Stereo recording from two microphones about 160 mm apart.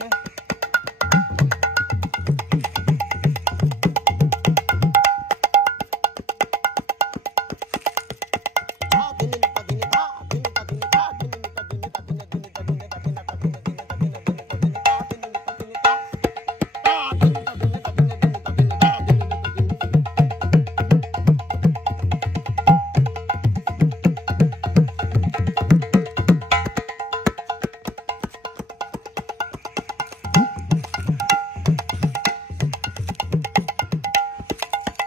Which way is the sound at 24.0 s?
15° right (ahead or behind).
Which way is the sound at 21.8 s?
40° right (ahead or behind).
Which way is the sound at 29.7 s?
20° right (ahead or behind).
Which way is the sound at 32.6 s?
20° right (ahead or behind).